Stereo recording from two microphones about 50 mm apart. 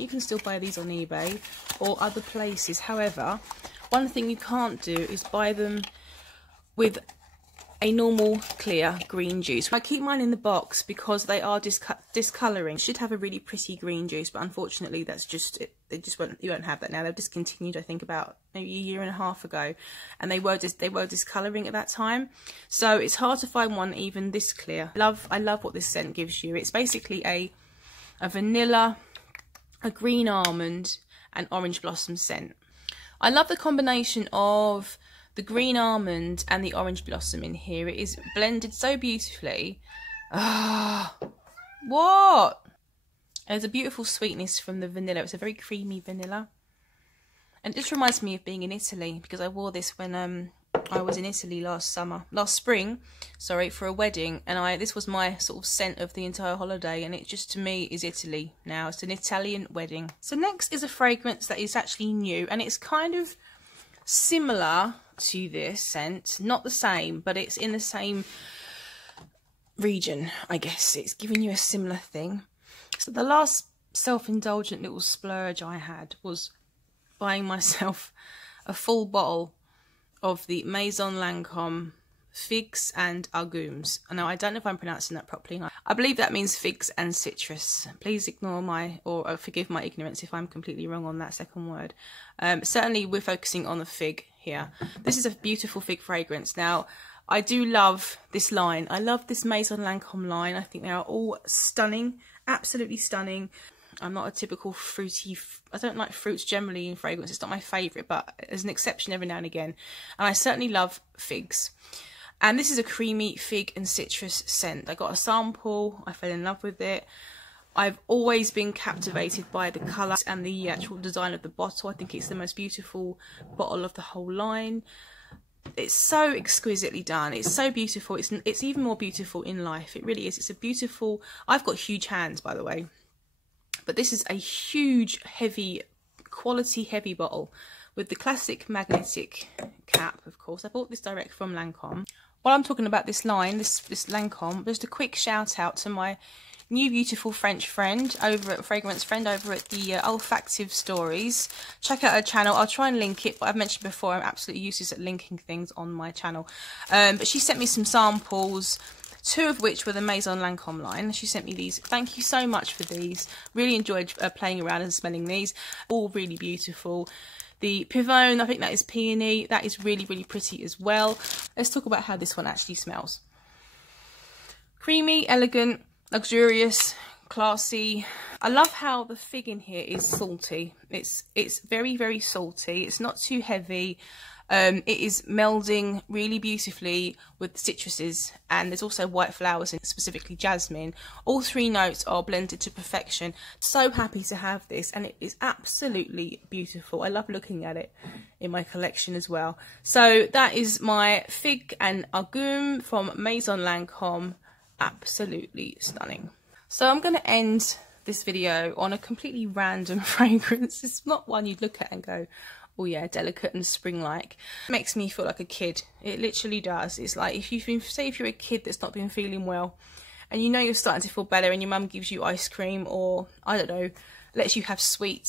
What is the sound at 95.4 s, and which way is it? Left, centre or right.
Speech, right.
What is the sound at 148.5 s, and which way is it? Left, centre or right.
Speech, centre.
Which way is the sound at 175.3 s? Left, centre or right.
Left.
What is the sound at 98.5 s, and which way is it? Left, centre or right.
Speech, right.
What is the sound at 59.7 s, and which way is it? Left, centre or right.
Speech, centre.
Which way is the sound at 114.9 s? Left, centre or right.
Right.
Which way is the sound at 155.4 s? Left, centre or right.
Centre.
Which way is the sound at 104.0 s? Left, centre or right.
Right.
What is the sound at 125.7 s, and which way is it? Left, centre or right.
Speech, centre.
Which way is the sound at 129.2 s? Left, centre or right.
Centre.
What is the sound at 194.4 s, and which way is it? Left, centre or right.
A woman's voice, left.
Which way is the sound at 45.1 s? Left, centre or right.
Centre.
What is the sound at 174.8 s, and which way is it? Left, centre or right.
Speech, left.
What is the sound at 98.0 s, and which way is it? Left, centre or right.
Speech, centre.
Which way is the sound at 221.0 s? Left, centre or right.
Left.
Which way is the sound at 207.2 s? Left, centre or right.
Right.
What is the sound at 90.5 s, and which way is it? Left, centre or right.
Speech, centre.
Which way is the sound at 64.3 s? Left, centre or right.
Left.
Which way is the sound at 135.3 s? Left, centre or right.
Right.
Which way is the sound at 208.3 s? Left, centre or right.
Right.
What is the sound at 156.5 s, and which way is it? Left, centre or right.
Speech, centre.